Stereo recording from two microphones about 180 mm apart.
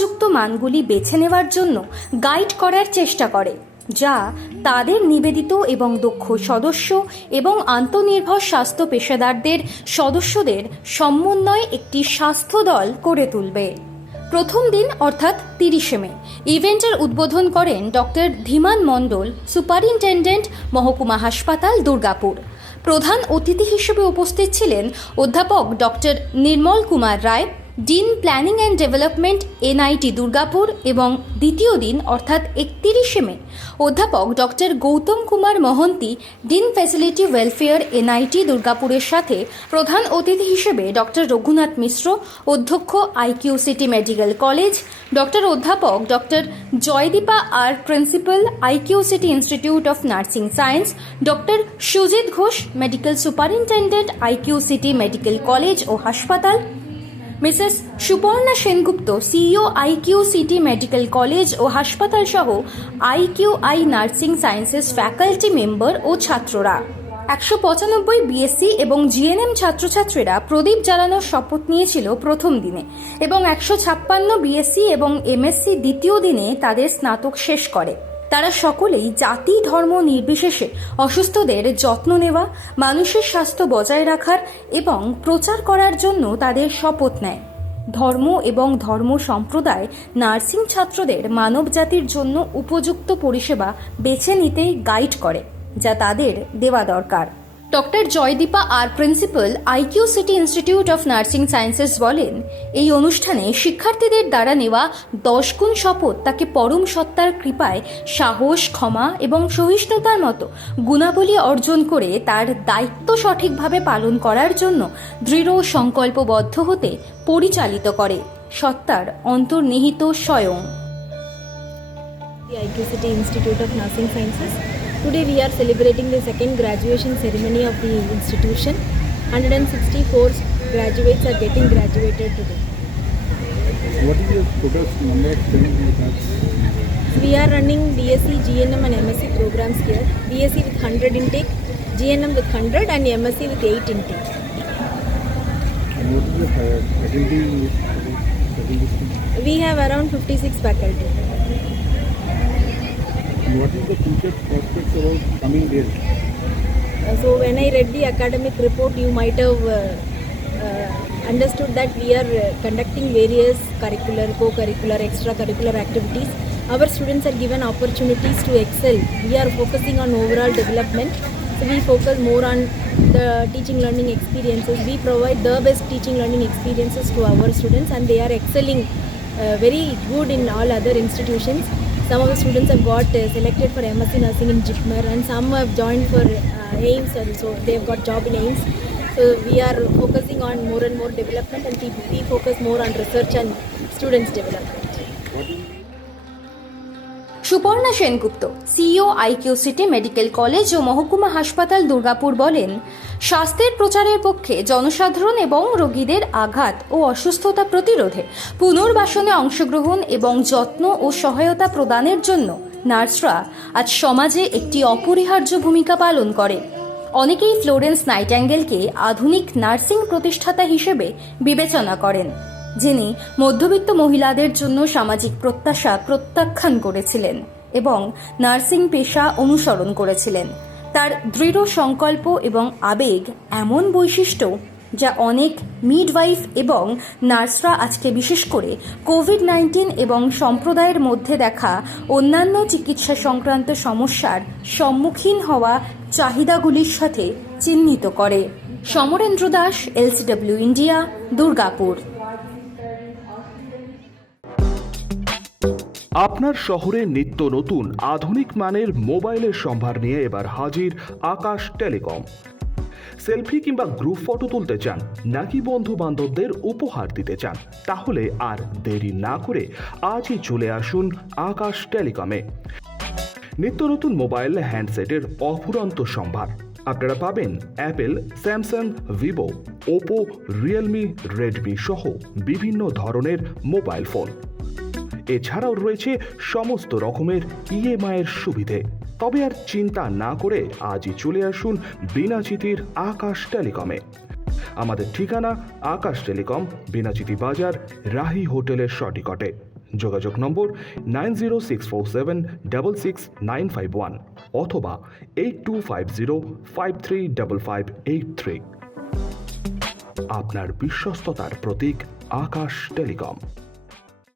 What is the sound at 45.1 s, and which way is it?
A woman's voice, 5° left (ahead or behind).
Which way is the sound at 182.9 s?
Centre (ahead or behind).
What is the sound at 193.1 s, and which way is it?
A woman's voice, centre (ahead or behind).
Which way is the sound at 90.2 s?
10° left (ahead or behind).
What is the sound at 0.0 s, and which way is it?
A woman's voice, 5° left (ahead or behind).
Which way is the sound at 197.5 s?
5° left (ahead or behind).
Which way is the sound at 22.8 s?
Centre (ahead or behind).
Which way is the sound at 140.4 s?
Centre (ahead or behind).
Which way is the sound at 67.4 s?
5° left (ahead or behind).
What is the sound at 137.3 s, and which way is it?
A woman's voice, centre (ahead or behind).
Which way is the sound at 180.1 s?
Centre (ahead or behind).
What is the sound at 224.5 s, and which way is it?
A woman's voice, 10° left (ahead or behind).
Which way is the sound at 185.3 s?
Centre (ahead or behind).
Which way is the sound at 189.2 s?
Centre (ahead or behind).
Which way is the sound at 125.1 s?
Centre (ahead or behind).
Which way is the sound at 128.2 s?
Centre (ahead or behind).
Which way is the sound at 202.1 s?
5° left (ahead or behind).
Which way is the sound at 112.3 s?
10° left (ahead or behind).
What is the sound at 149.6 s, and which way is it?
A woman's voice, centre (ahead or behind).